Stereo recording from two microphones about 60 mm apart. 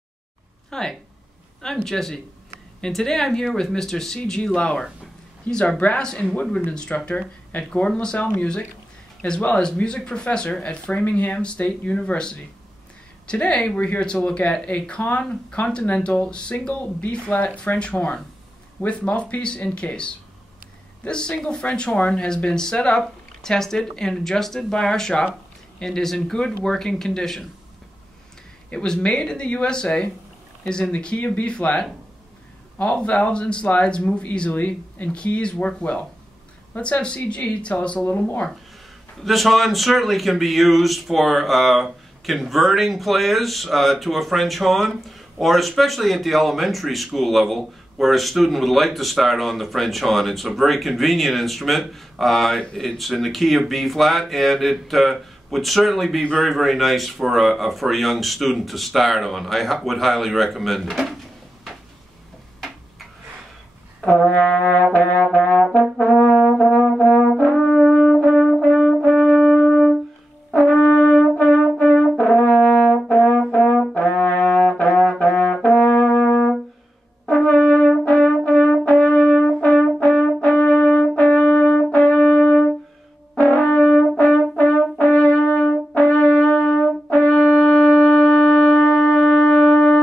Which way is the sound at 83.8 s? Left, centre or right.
Left.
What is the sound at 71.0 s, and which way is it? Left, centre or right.
Brass instrument, left.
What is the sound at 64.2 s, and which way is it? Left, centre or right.
Brass instrument, centre.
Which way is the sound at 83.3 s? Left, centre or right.
Left.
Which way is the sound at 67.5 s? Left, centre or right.
Centre.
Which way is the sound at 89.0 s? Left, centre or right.
Centre.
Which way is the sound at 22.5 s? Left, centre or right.
Centre.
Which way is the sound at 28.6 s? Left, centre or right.
Centre.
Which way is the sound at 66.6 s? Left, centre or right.
Centre.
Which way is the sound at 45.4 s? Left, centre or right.
Centre.